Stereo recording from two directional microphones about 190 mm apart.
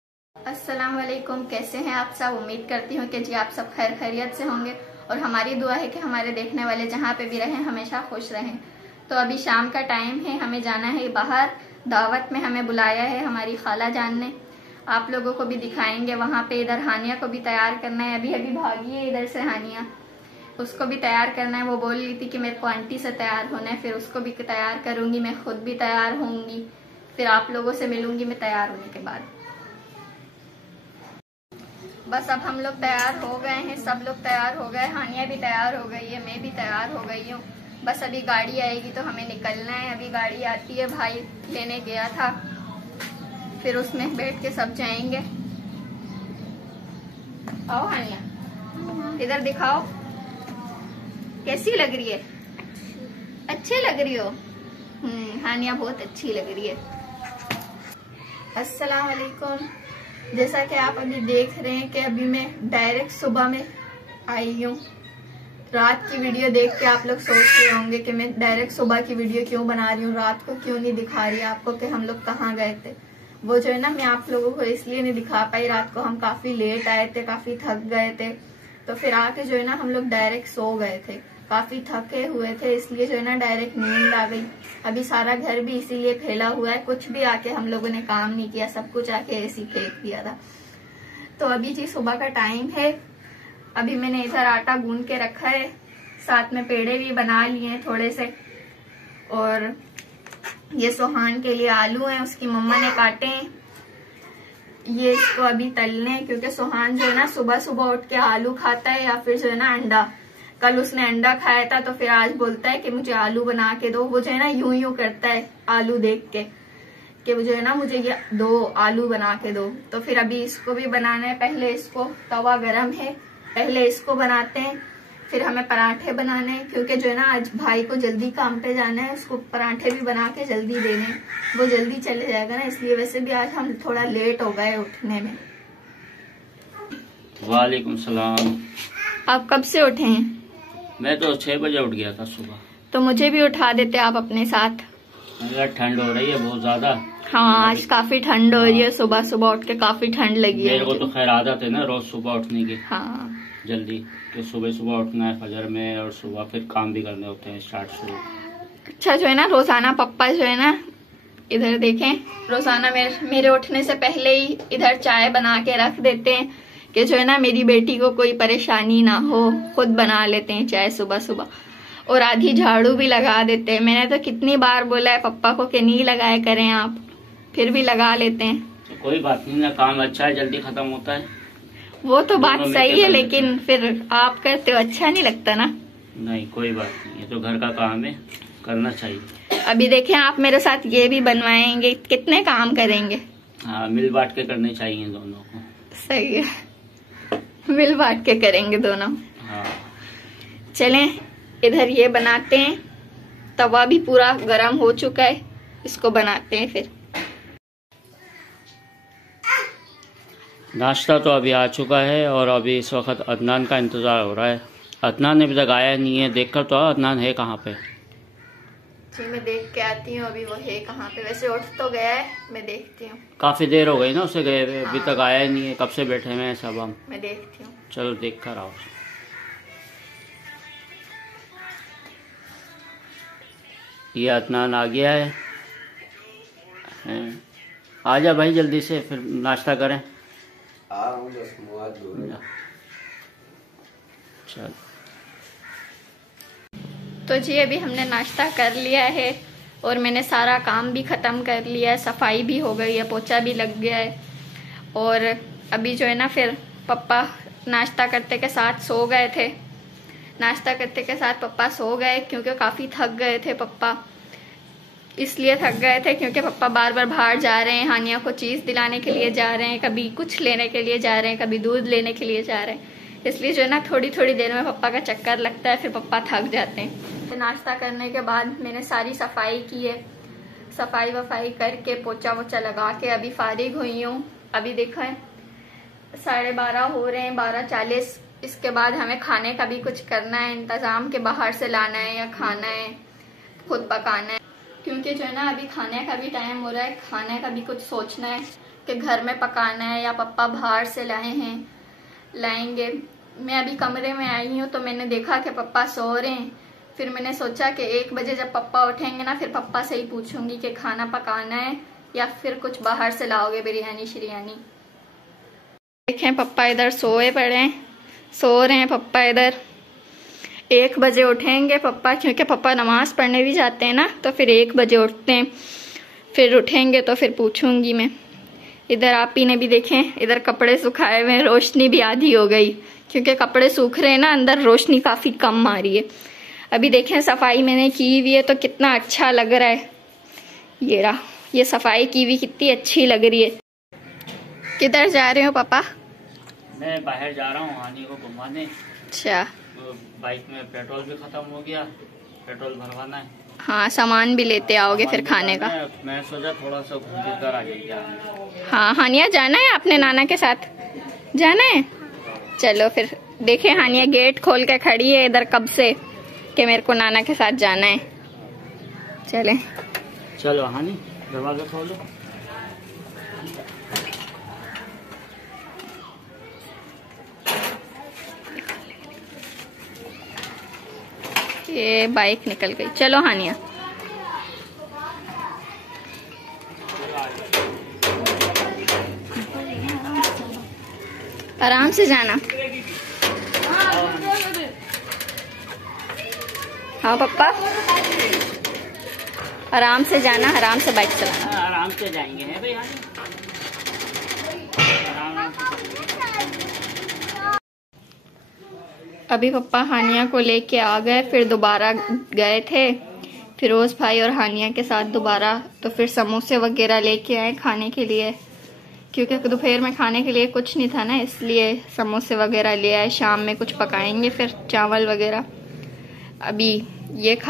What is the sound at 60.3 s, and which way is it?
Speech, 15° right (ahead or behind).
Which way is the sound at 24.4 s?
5° right (ahead or behind).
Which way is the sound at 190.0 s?
5° right (ahead or behind).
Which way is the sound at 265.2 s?
Centre (ahead or behind).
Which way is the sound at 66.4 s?
15° right (ahead or behind).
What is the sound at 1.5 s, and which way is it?
A woman's voice, centre (ahead or behind).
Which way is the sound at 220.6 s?
Centre (ahead or behind).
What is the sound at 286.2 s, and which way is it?
A woman's voice, 5° left (ahead or behind).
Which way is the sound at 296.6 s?
5° right (ahead or behind).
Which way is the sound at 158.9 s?
10° right (ahead or behind).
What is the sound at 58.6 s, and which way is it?
Speech, 15° right (ahead or behind).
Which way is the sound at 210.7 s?
Centre (ahead or behind).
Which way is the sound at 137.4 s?
5° right (ahead or behind).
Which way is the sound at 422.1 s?
15° left (ahead or behind).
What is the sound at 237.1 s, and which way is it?
Speech, 10° right (ahead or behind).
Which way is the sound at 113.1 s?
10° right (ahead or behind).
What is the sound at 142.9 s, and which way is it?
A woman's voice, 10° right (ahead or behind).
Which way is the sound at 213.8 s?
Centre (ahead or behind).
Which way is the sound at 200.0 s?
5° right (ahead or behind).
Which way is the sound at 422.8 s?
5° right (ahead or behind).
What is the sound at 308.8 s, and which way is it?
A woman's voice, centre (ahead or behind).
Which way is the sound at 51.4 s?
5° left (ahead or behind).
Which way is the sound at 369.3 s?
15° right (ahead or behind).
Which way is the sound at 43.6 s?
Centre (ahead or behind).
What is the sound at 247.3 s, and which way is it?
A woman's voice, centre (ahead or behind).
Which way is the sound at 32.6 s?
Centre (ahead or behind).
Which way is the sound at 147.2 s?
10° right (ahead or behind).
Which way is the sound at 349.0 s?
Centre (ahead or behind).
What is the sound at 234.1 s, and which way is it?
Speech, 5° right (ahead or behind).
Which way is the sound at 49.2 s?
5° left (ahead or behind).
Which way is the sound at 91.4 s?
15° right (ahead or behind).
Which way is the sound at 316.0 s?
5° right (ahead or behind).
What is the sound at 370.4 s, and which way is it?
Speech, 20° left (ahead or behind).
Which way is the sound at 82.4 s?
15° right (ahead or behind).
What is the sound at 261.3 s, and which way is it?
A woman's voice, centre (ahead or behind).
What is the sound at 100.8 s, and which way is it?
A woman's voice, 10° right (ahead or behind).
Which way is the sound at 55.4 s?
Centre (ahead or behind).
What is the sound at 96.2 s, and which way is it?
A woman's voice, 10° right (ahead or behind).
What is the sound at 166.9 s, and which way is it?
A woman's voice, 5° right (ahead or behind).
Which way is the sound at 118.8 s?
10° right (ahead or behind).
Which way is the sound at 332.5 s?
5° right (ahead or behind).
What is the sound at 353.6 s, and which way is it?
A woman's voice, centre (ahead or behind).